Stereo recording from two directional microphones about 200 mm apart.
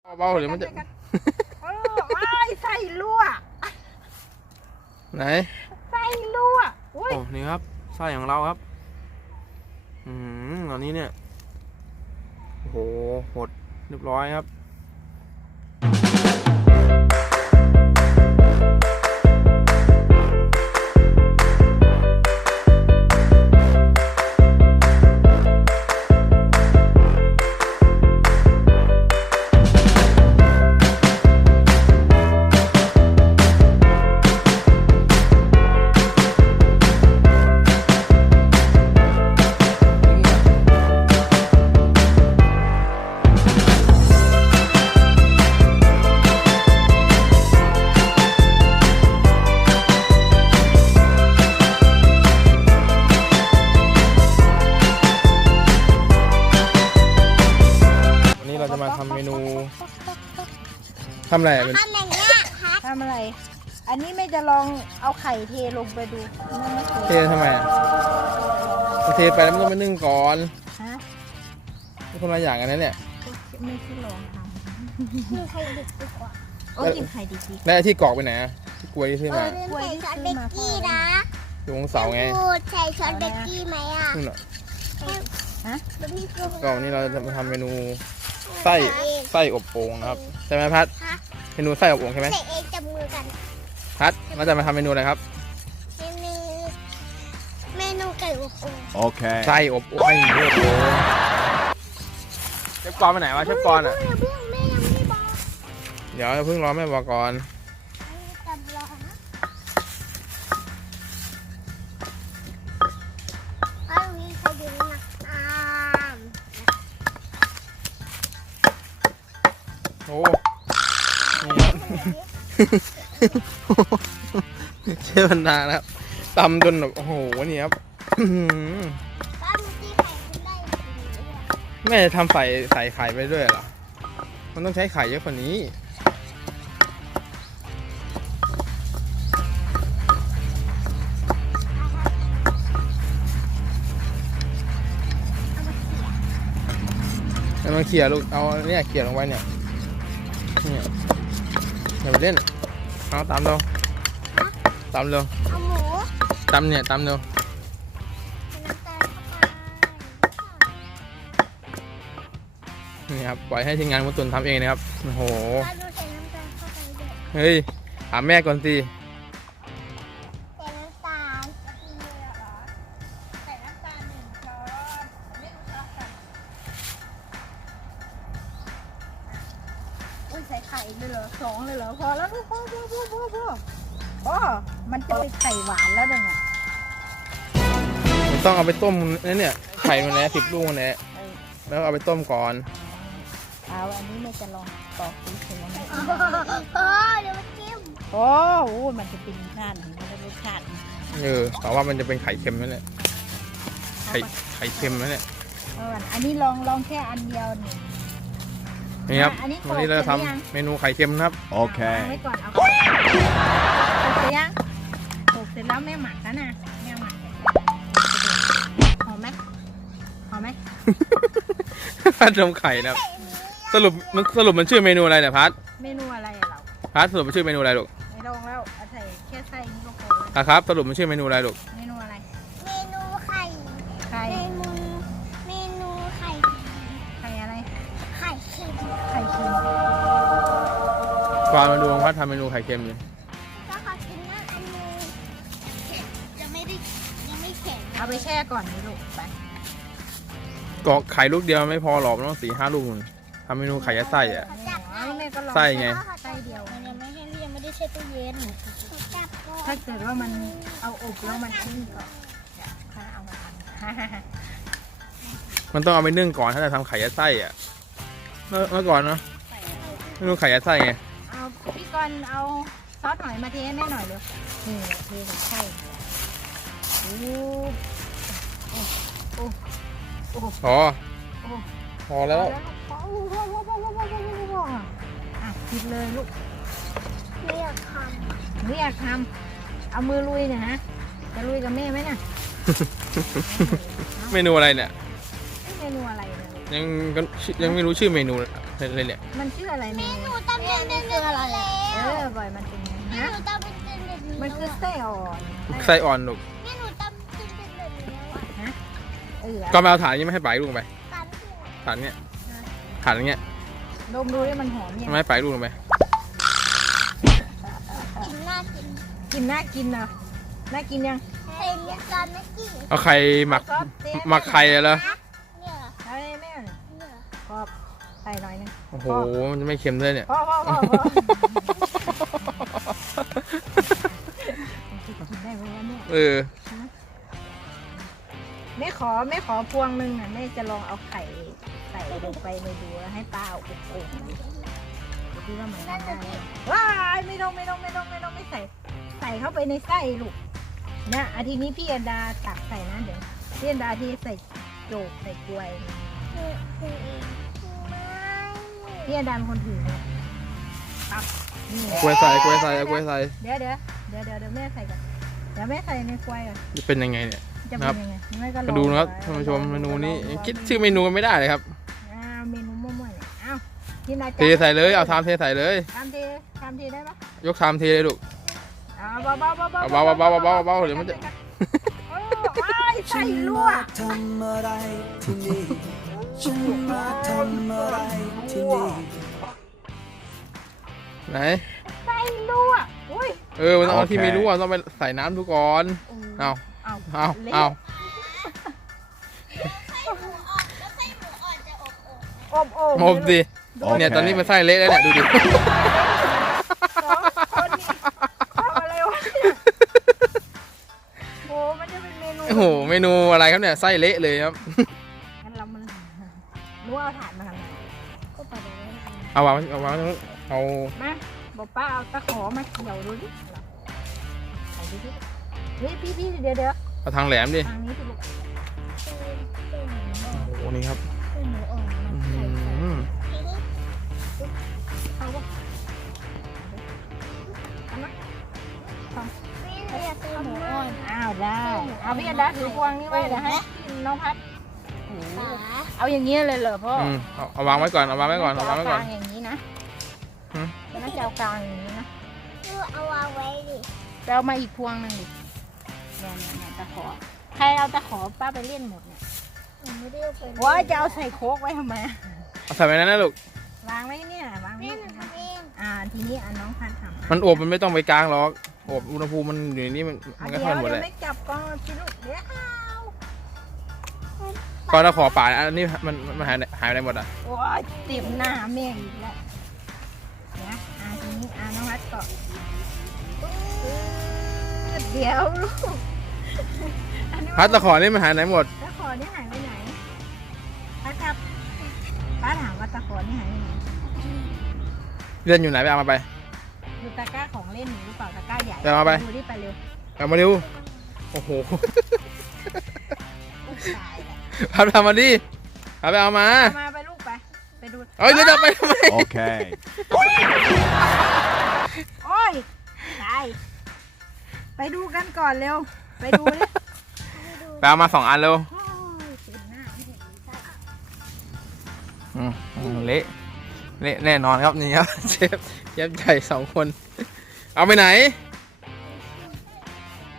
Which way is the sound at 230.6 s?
10° right (ahead or behind).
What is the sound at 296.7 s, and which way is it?
Speech, 5° right (ahead or behind).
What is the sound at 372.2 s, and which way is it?
Livestock, 5° left (ahead or behind).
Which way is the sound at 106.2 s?
5° left (ahead or behind).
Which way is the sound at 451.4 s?
5° left (ahead or behind).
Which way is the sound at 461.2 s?
Centre (ahead or behind).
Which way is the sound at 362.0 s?
Centre (ahead or behind).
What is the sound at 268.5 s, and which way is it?
Speech, 15° right (ahead or behind).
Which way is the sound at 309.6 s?
5° right (ahead or behind).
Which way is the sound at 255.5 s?
10° right (ahead or behind).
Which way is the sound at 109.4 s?
10° right (ahead or behind).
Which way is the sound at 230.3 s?
5° right (ahead or behind).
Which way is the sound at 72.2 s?
20° right (ahead or behind).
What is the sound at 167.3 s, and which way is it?
Music, 10° right (ahead or behind).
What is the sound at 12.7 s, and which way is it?
Speech, 10° right (ahead or behind).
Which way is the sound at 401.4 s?
30° right (ahead or behind).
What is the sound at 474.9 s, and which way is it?
Speech, 10° right (ahead or behind).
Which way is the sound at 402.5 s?
Centre (ahead or behind).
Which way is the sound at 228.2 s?
5° left (ahead or behind).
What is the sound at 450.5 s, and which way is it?
Music, centre (ahead or behind).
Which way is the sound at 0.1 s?
Centre (ahead or behind).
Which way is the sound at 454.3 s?
10° left (ahead or behind).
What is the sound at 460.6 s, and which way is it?
Speech, centre (ahead or behind).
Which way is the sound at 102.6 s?
10° left (ahead or behind).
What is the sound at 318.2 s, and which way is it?
Vehicle, centre (ahead or behind).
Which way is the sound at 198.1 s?
25° left (ahead or behind).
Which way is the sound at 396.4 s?
5° right (ahead or behind).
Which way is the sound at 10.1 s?
5° right (ahead or behind).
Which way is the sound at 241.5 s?
15° right (ahead or behind).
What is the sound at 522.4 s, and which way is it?
Speech, centre (ahead or behind).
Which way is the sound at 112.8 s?
15° right (ahead or behind).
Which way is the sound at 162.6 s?
Centre (ahead or behind).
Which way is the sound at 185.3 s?
Centre (ahead or behind).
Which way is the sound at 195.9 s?
Centre (ahead or behind).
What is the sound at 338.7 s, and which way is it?
Speech, centre (ahead or behind).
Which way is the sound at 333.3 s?
Centre (ahead or behind).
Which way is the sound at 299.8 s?
Centre (ahead or behind).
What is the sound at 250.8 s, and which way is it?
Speech, 10° right (ahead or behind).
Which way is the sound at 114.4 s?
15° right (ahead or behind).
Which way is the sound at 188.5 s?
Centre (ahead or behind).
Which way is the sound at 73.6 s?
Centre (ahead or behind).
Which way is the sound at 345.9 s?
Centre (ahead or behind).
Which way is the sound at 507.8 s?
5° right (ahead or behind).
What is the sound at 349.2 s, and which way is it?
Speech, centre (ahead or behind).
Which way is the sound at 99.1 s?
Centre (ahead or behind).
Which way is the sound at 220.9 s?
10° right (ahead or behind).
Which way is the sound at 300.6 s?
20° right (ahead or behind).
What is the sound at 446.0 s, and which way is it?
Speech, 5° right (ahead or behind).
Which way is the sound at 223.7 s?
10° right (ahead or behind).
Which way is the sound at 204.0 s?
Centre (ahead or behind).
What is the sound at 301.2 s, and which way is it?
Children playing, 20° right (ahead or behind).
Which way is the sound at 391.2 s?
Centre (ahead or behind).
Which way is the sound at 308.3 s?
Centre (ahead or behind).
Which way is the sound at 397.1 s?
Centre (ahead or behind).